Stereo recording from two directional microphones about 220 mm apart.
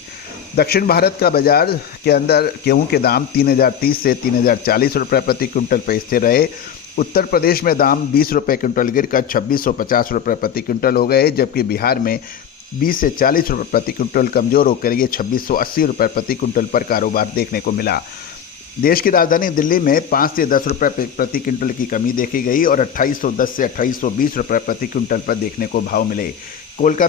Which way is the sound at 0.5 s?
45° left (ahead or behind).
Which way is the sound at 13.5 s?
40° left (ahead or behind).